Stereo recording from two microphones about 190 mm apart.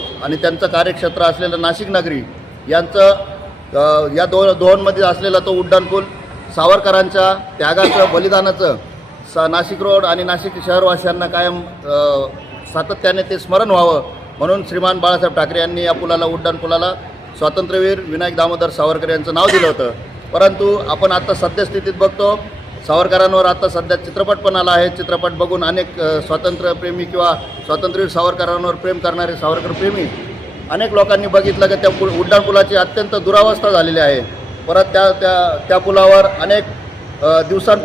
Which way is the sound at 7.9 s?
20° left (ahead or behind).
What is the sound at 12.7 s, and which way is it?
A man's voice, 10° left (ahead or behind).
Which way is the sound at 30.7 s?
5° left (ahead or behind).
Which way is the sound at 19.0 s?
Centre (ahead or behind).